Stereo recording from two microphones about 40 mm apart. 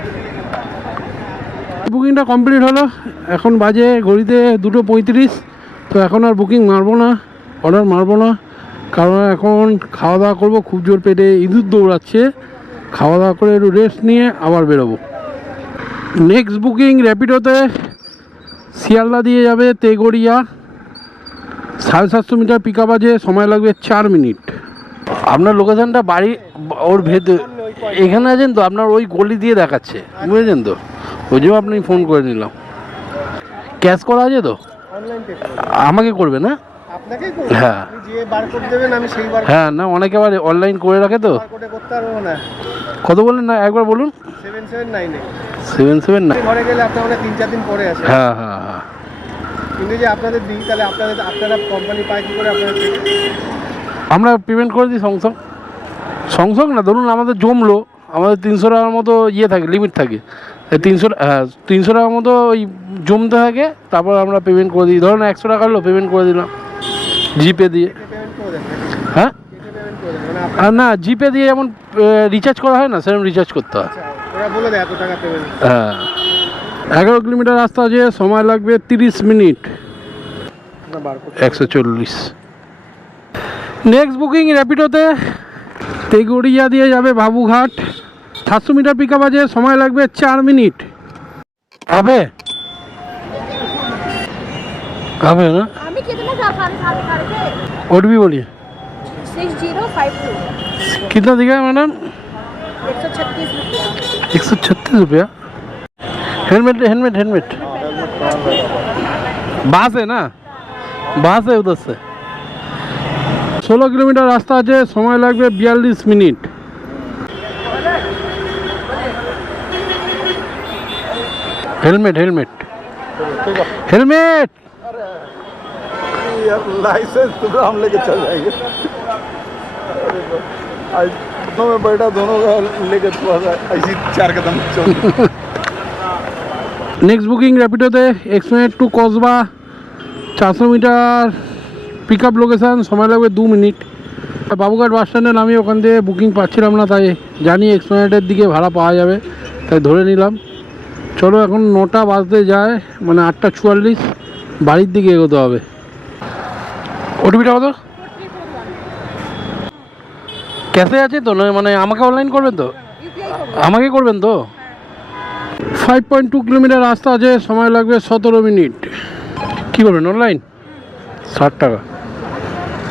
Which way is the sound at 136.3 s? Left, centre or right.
Right.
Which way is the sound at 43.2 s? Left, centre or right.
Centre.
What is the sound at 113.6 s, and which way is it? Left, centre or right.
Speech, centre.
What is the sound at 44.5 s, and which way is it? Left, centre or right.
Speech, centre.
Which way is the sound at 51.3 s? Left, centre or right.
Centre.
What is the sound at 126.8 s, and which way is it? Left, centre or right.
A man's voice, right.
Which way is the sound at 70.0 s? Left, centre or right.
Centre.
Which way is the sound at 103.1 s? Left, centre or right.
Centre.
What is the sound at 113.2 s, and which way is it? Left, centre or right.
Vehicle, centre.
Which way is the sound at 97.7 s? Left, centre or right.
Centre.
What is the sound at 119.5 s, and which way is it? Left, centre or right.
Vehicle, right.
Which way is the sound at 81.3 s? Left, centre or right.
Centre.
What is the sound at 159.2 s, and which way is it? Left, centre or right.
Vehicle, right.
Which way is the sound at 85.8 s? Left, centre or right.
Centre.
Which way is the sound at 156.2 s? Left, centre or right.
Right.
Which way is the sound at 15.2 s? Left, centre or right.
Right.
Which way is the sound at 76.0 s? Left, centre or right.
Centre.